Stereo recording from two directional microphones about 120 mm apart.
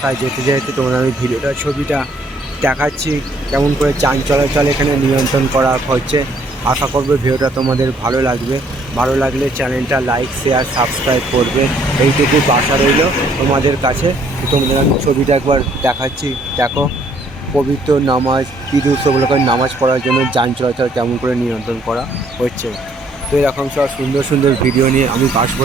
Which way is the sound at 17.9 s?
35° right (ahead or behind).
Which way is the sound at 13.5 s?
40° right (ahead or behind).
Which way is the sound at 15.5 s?
50° right (ahead or behind).